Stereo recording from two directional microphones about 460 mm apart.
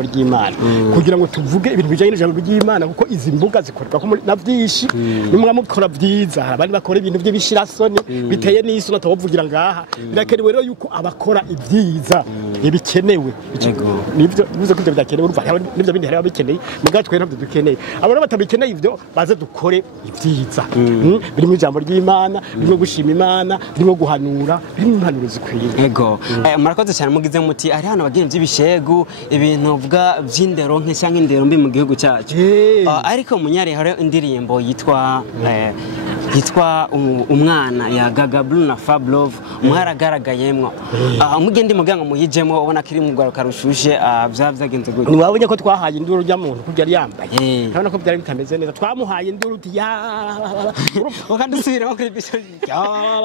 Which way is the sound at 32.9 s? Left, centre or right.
Left.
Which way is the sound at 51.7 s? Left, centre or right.
Left.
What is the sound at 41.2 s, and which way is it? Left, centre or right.
A man's voice, left.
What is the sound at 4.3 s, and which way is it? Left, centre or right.
Speech, centre.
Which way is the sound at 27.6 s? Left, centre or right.
Left.